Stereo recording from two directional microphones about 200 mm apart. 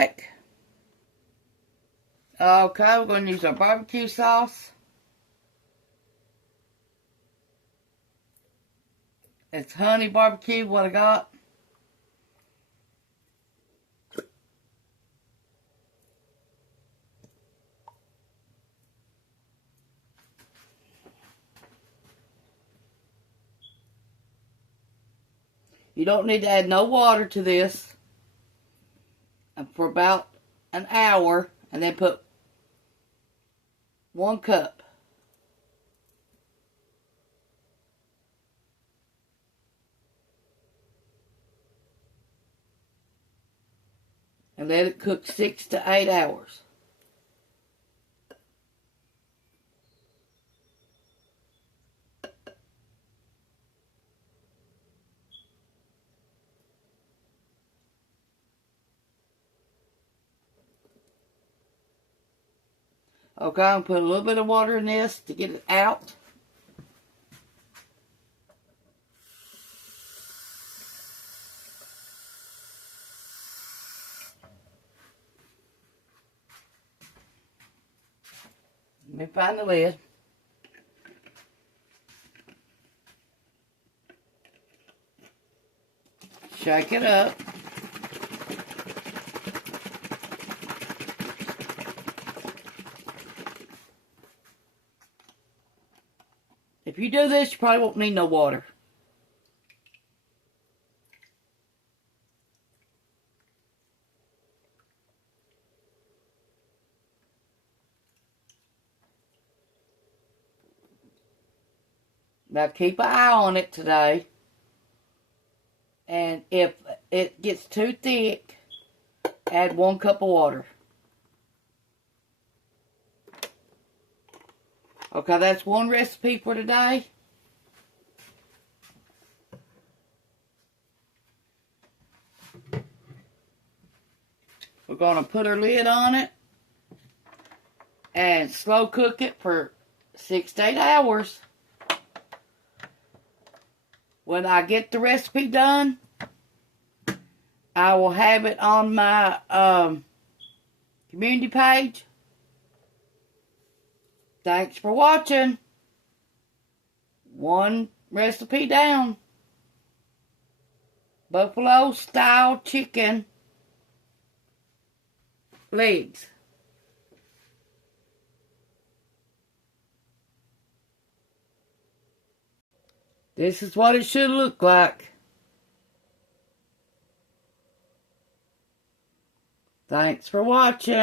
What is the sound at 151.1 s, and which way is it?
Speech, 35° right (ahead or behind).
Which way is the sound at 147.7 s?
35° right (ahead or behind).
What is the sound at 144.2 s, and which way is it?
Speech, 35° right (ahead or behind).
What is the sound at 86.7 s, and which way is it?
Speech, 50° right (ahead or behind).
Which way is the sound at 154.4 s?
30° right (ahead or behind).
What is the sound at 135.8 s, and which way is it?
Speech, 35° right (ahead or behind).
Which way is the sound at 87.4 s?
10° right (ahead or behind).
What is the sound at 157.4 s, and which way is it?
Speech, 30° right (ahead or behind).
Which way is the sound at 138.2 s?
35° right (ahead or behind).